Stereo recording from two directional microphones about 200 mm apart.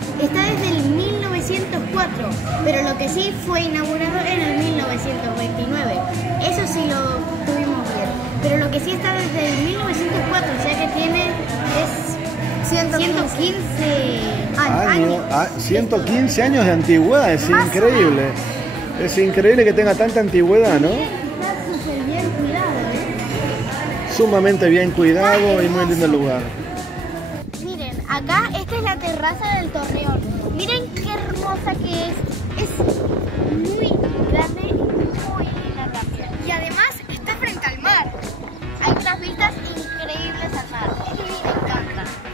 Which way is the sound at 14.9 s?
Centre (ahead or behind).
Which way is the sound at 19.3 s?
Centre (ahead or behind).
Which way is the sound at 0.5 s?
15° left (ahead or behind).